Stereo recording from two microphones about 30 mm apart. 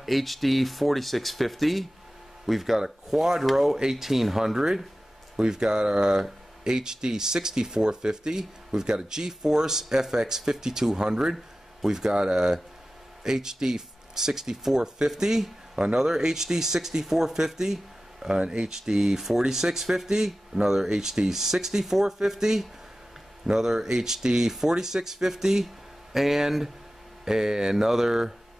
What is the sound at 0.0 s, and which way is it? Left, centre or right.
Speech, centre.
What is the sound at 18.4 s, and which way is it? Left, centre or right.
Speech, right.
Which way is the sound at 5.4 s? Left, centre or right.
Right.